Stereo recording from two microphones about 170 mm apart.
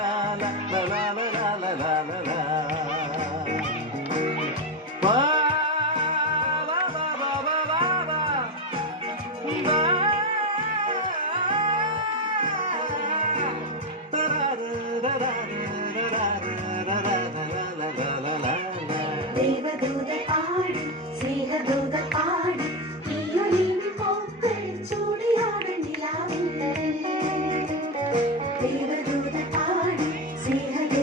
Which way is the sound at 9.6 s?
30° right (ahead or behind).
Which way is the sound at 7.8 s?
25° right (ahead or behind).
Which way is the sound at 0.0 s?
30° right (ahead or behind).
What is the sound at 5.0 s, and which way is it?
Music, 25° right (ahead or behind).